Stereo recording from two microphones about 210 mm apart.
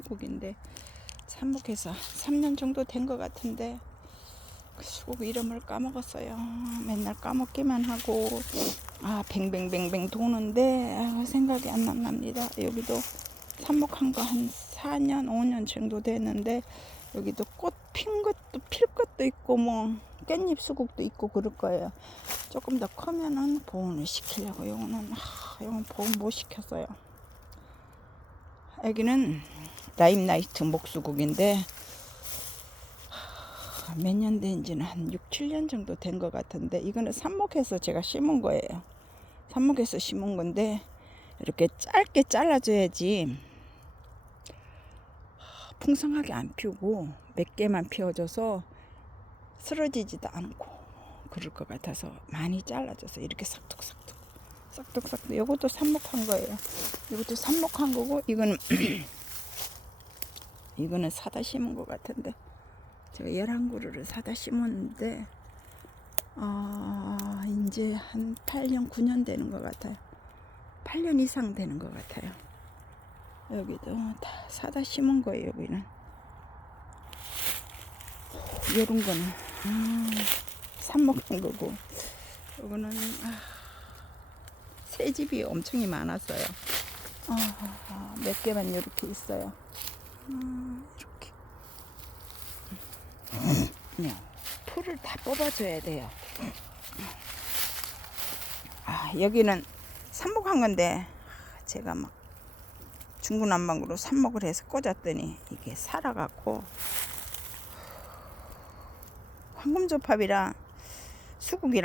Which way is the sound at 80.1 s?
5° right (ahead or behind).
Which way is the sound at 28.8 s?
Centre (ahead or behind).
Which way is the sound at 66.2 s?
15° left (ahead or behind).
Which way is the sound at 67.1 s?
15° left (ahead or behind).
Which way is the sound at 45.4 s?
Centre (ahead or behind).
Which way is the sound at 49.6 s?
5° left (ahead or behind).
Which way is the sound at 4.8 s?
Centre (ahead or behind).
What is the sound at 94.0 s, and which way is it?
Speech, 15° left (ahead or behind).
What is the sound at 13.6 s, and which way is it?
Speech, centre (ahead or behind).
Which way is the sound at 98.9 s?
15° left (ahead or behind).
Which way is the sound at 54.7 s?
10° right (ahead or behind).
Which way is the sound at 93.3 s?
15° left (ahead or behind).